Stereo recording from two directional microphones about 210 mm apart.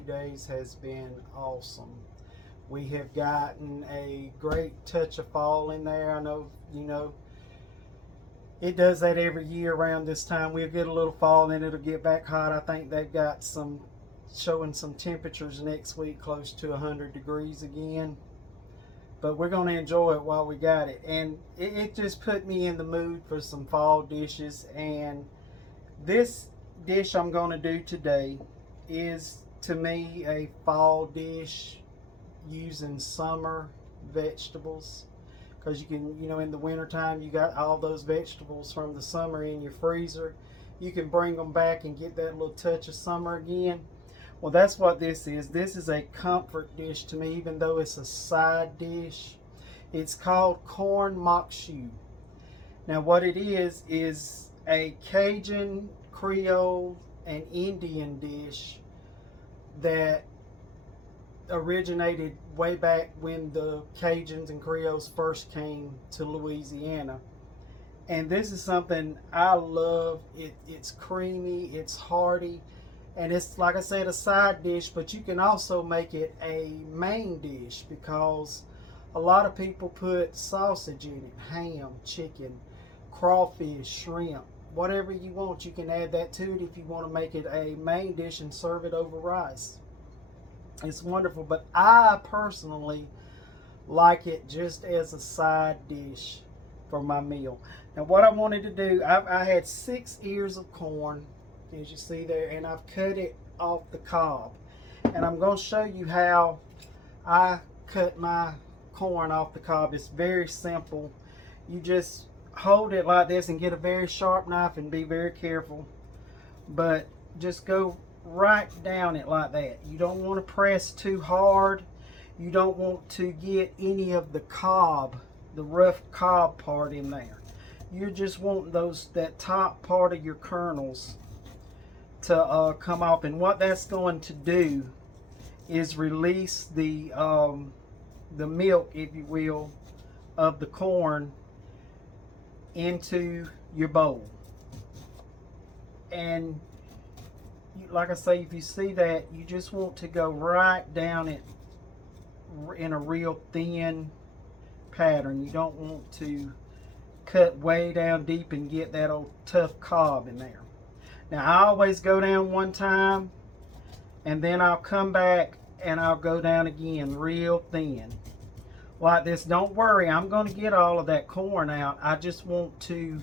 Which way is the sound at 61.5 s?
15° right (ahead or behind).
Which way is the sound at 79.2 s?
20° right (ahead or behind).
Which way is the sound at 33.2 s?
20° right (ahead or behind).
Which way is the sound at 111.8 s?
10° right (ahead or behind).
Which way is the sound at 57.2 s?
15° right (ahead or behind).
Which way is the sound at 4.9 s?
20° right (ahead or behind).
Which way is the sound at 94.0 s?
20° right (ahead or behind).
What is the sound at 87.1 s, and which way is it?
Speech, 15° right (ahead or behind).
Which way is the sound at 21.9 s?
15° right (ahead or behind).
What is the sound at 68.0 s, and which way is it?
Speech, 15° right (ahead or behind).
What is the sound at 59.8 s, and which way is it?
Speech, 20° right (ahead or behind).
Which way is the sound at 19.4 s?
15° right (ahead or behind).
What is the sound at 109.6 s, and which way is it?
Speech, 15° right (ahead or behind).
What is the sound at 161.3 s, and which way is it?
Speech, 5° right (ahead or behind).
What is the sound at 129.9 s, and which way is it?
Speech, 5° right (ahead or behind).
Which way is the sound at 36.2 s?
20° right (ahead or behind).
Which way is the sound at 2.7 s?
15° right (ahead or behind).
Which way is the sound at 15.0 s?
15° right (ahead or behind).